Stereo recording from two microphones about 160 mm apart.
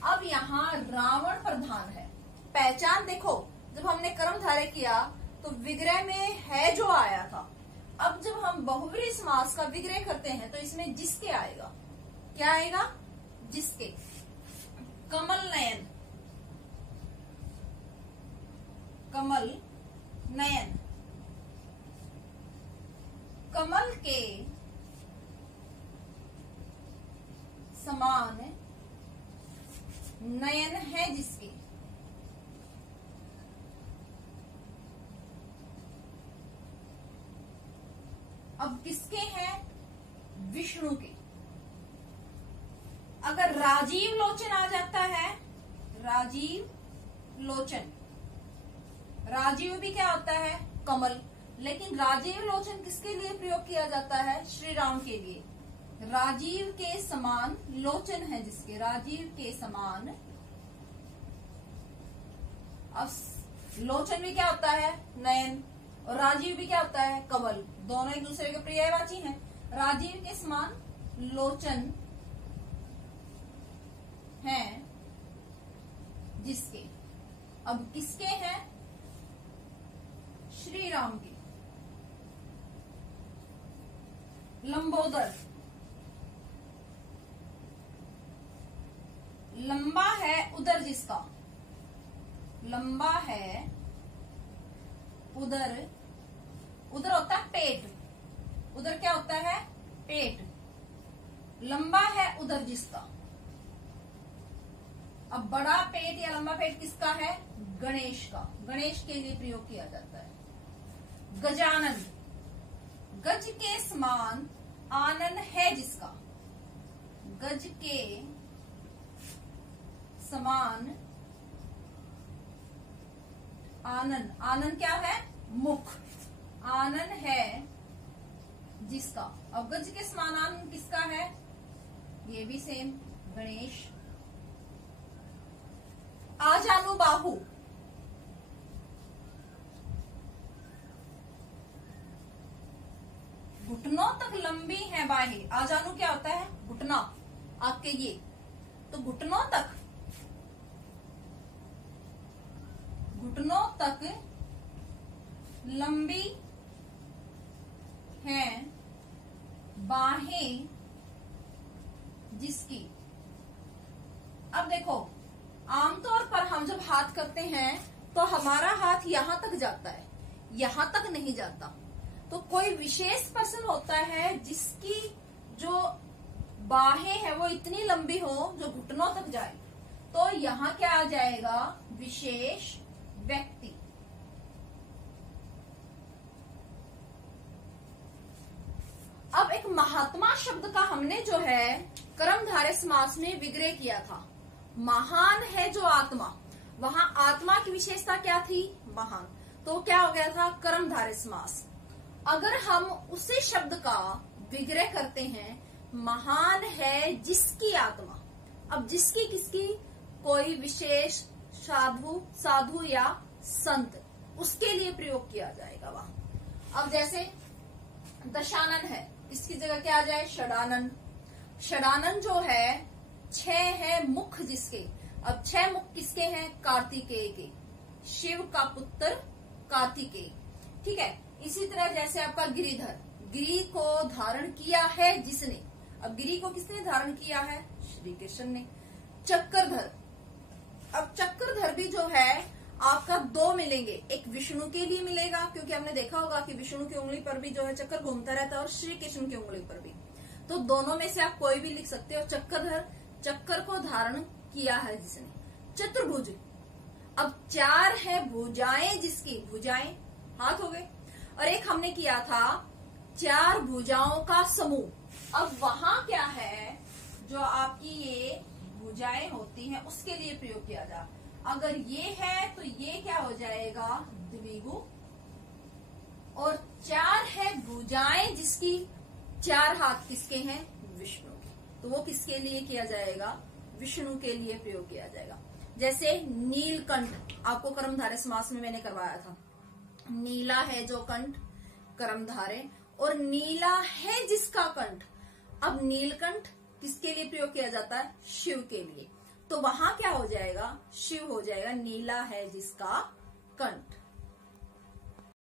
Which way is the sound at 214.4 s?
15° left (ahead or behind).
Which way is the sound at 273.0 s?
20° left (ahead or behind).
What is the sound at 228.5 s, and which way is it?
A woman's voice, 20° left (ahead or behind).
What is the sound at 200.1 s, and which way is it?
A woman's voice, 15° left (ahead or behind).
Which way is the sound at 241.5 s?
15° left (ahead or behind).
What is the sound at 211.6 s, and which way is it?
A woman's voice, 15° left (ahead or behind).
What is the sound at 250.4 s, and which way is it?
A woman's voice, 15° left (ahead or behind).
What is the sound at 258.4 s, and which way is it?
A woman's voice, 20° left (ahead or behind).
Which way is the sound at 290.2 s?
15° left (ahead or behind).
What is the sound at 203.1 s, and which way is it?
A woman's voice, 15° left (ahead or behind).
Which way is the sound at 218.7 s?
10° left (ahead or behind).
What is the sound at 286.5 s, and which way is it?
A woman's voice, 15° left (ahead or behind).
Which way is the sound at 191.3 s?
20° left (ahead or behind).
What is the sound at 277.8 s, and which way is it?
A woman's voice, 15° left (ahead or behind).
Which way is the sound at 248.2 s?
15° left (ahead or behind).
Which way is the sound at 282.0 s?
15° left (ahead or behind).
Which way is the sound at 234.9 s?
15° left (ahead or behind).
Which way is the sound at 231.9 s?
15° left (ahead or behind).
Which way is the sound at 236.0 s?
15° left (ahead or behind).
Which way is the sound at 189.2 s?
15° left (ahead or behind).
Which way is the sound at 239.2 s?
15° left (ahead or behind).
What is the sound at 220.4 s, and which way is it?
A woman's voice, 20° left (ahead or behind).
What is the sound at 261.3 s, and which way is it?
A woman's voice, 15° left (ahead or behind).